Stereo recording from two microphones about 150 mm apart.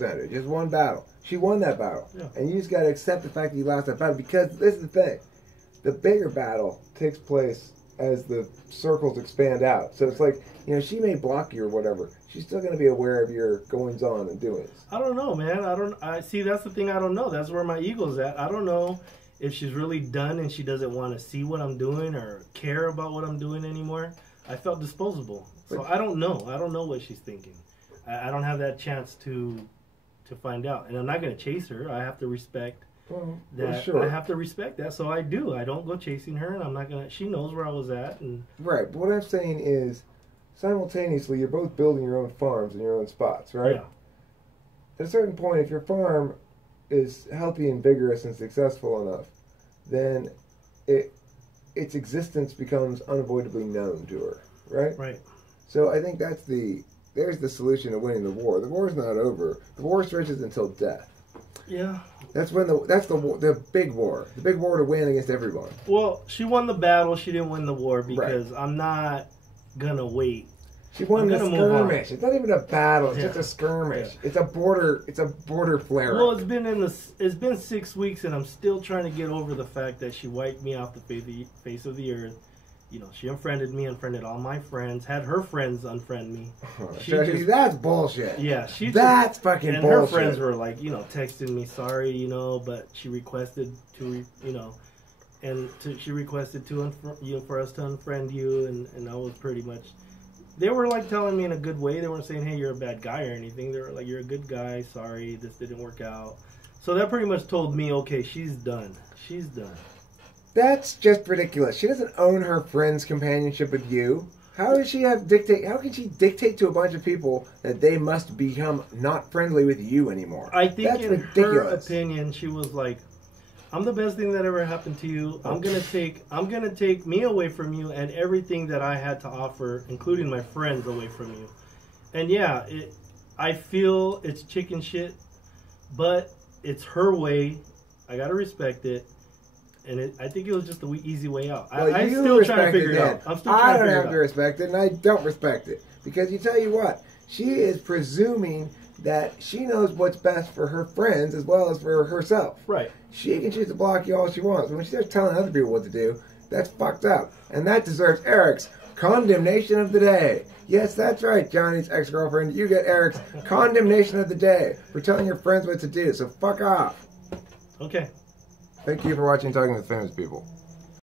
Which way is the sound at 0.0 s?
20° right (ahead or behind).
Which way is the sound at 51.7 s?
25° right (ahead or behind).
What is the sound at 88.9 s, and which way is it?
Speech, 25° right (ahead or behind).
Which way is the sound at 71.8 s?
20° right (ahead or behind).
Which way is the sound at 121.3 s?
20° right (ahead or behind).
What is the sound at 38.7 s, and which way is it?
Speech, 25° right (ahead or behind).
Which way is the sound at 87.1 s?
25° right (ahead or behind).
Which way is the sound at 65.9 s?
10° left (ahead or behind).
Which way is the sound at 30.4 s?
10° left (ahead or behind).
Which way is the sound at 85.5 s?
10° left (ahead or behind).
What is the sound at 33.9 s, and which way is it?
Speech, 10° left (ahead or behind).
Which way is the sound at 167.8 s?
5° left (ahead or behind).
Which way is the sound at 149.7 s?
20° right (ahead or behind).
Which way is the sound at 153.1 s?
25° right (ahead or behind).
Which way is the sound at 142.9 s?
20° right (ahead or behind).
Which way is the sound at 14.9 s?
10° left (ahead or behind).